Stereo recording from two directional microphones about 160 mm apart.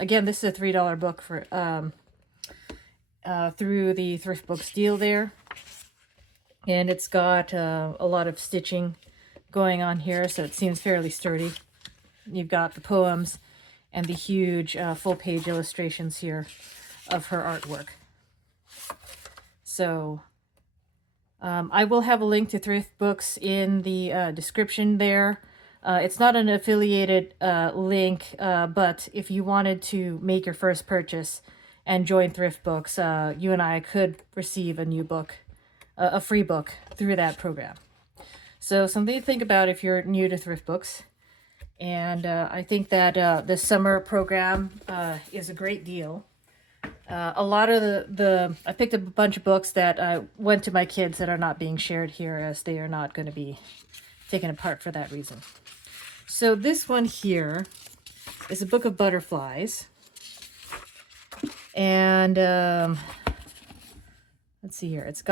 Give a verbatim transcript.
again, this is a three dollar book for um, uh, through the thrift books deal there. And it's got uh, a lot of stitching going on here, so it seems fairly sturdy. You've got the poems and the huge uh, full-page illustrations here of her artwork. So um, I will have a link to thrift books in the uh, description there. Uh, it's not an affiliated uh, link, uh, but if you wanted to make your first purchase and join thrift books, uh, you and I could receive a new book, uh, a free book through that program. So something to think about if you're new to thrift books. And uh, I think that uh, the summer program uh, is a great deal. Uh, a lot of the, the, I picked up a bunch of books that I went to my kids that are not being shared here, as they are not going to be taken apart for that reason. So this one here is a book of butterflies. And um, let's see here. It's got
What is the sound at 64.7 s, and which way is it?
Speech, 35° right (ahead or behind).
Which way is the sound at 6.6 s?
35° right (ahead or behind).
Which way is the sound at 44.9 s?
35° right (ahead or behind).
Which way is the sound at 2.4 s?
30° right (ahead or behind).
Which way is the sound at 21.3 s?
30° right (ahead or behind).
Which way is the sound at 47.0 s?
Centre (ahead or behind).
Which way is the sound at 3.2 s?
45° right (ahead or behind).